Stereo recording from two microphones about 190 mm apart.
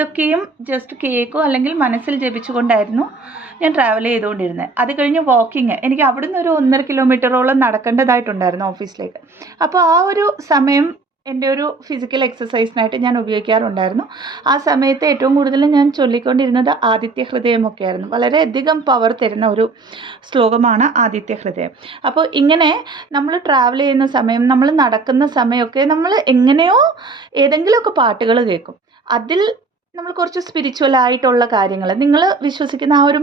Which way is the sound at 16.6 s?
25° right (ahead or behind).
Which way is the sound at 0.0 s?
10° right (ahead or behind).